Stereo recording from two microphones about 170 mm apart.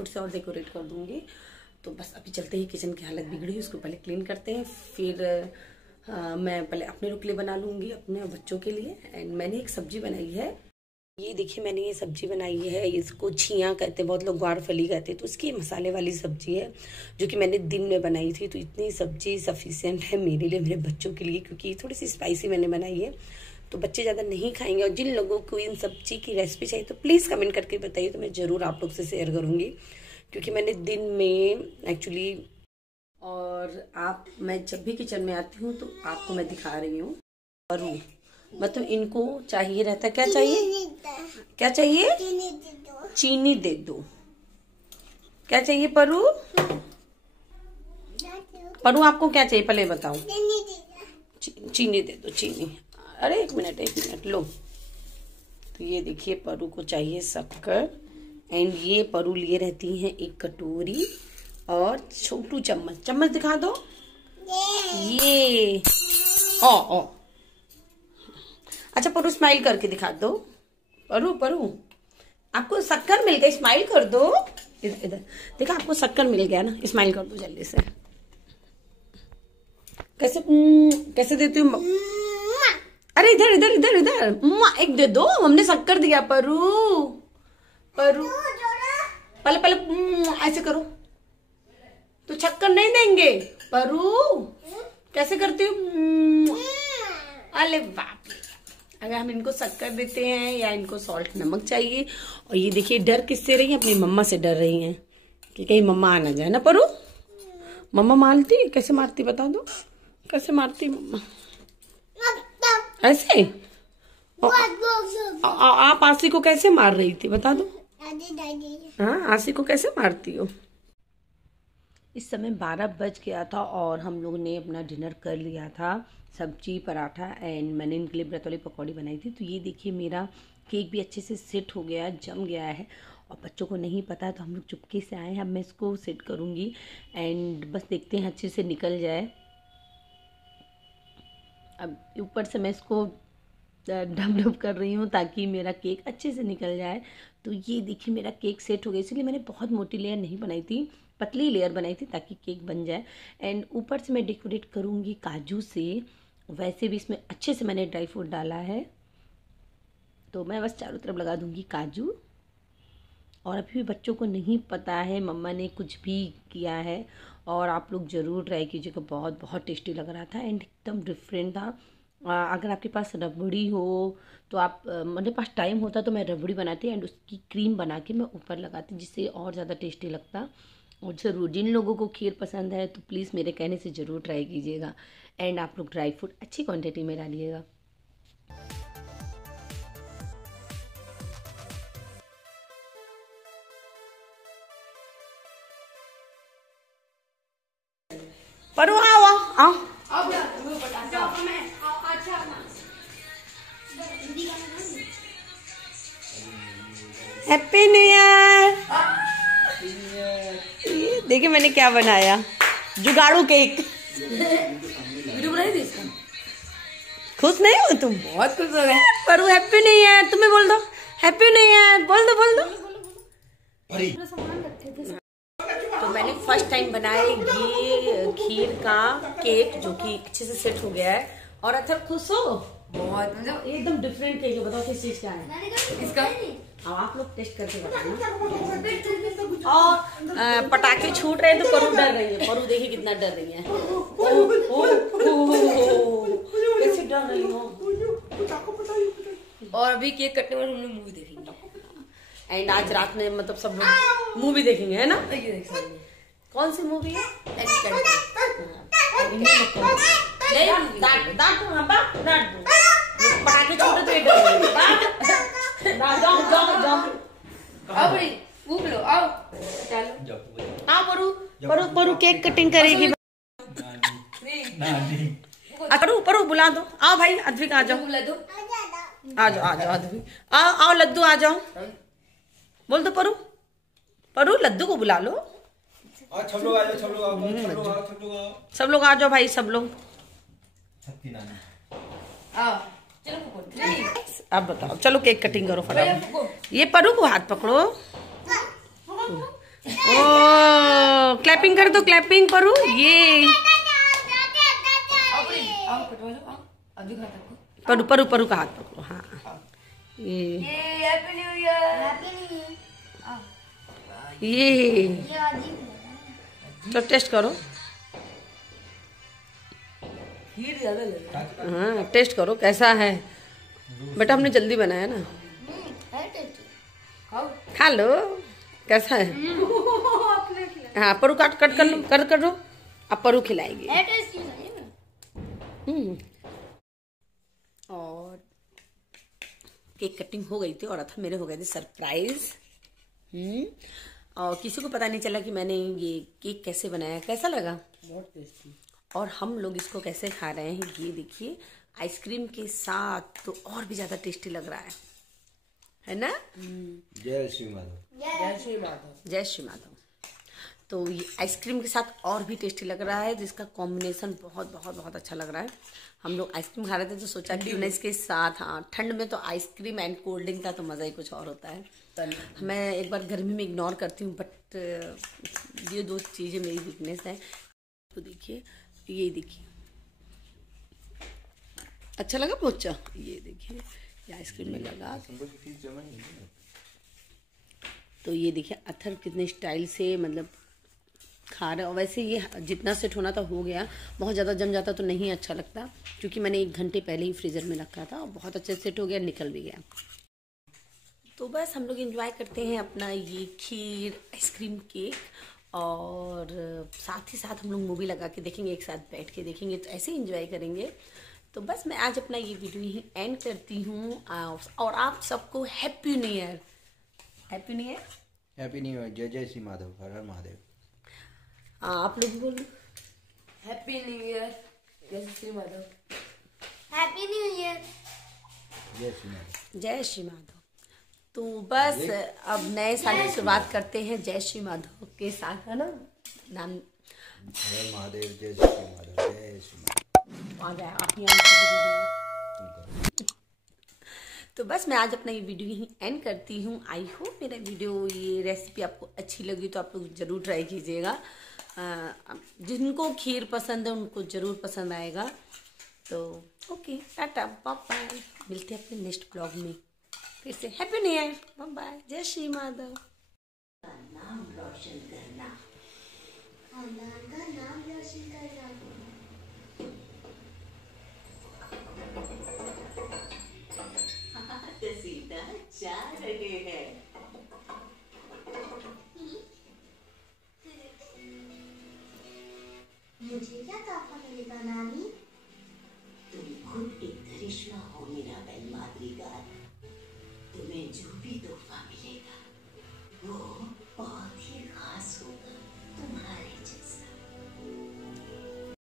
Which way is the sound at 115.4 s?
45° right (ahead or behind).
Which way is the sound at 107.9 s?
65° right (ahead or behind).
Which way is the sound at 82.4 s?
15° right (ahead or behind).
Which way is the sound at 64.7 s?
15° right (ahead or behind).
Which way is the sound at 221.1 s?
25° right (ahead or behind).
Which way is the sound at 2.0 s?
10° right (ahead or behind).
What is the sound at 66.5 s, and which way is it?
Music, 25° right (ahead or behind).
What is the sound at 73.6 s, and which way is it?
A woman's voice, 25° right (ahead or behind).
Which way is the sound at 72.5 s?
5° right (ahead or behind).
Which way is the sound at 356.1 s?
5° left (ahead or behind).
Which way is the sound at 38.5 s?
25° right (ahead or behind).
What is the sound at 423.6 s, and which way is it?
Speech, 15° right (ahead or behind).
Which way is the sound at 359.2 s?
Centre (ahead or behind).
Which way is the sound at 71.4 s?
Centre (ahead or behind).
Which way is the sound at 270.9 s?
15° left (ahead or behind).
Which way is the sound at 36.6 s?
10° right (ahead or behind).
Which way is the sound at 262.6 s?
15° right (ahead or behind).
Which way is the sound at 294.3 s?
10° right (ahead or behind).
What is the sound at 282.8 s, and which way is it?
A woman's voice, 5° right (ahead or behind).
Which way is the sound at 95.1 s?
5° right (ahead or behind).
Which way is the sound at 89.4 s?
5° right (ahead or behind).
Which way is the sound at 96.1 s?
10° right (ahead or behind).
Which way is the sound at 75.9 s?
35° right (ahead or behind).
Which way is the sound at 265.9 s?
15° left (ahead or behind).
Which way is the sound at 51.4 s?
20° right (ahead or behind).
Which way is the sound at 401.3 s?
Centre (ahead or behind).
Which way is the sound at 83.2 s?
35° right (ahead or behind).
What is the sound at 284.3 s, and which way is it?
A woman's voice, centre (ahead or behind).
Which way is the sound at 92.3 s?
5° right (ahead or behind).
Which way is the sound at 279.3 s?
5° right (ahead or behind).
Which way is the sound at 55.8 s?
20° right (ahead or behind).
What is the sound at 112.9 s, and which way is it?
Speech, 30° right (ahead or behind).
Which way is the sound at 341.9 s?
60° right (ahead or behind).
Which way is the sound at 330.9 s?
Centre (ahead or behind).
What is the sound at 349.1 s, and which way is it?
Speech, centre (ahead or behind).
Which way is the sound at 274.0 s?
Centre (ahead or behind).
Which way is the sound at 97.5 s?
5° right (ahead or behind).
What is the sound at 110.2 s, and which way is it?
Speech, 35° right (ahead or behind).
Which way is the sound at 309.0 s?
5° left (ahead or behind).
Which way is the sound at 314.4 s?
Centre (ahead or behind).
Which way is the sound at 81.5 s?
20° right (ahead or behind).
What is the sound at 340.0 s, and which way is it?
Speech, 5° right (ahead or behind).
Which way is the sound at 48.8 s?
25° right (ahead or behind).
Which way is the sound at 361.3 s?
Centre (ahead or behind).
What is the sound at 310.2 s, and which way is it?
A woman's voice, centre (ahead or behind).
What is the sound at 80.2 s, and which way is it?
A woman's voice, 40° right (ahead or behind).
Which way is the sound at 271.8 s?
35° right (ahead or behind).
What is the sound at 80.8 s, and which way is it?
Speech, 55° right (ahead or behind).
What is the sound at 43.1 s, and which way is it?
A woman's voice, 20° right (ahead or behind).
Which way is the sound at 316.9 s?
Centre (ahead or behind).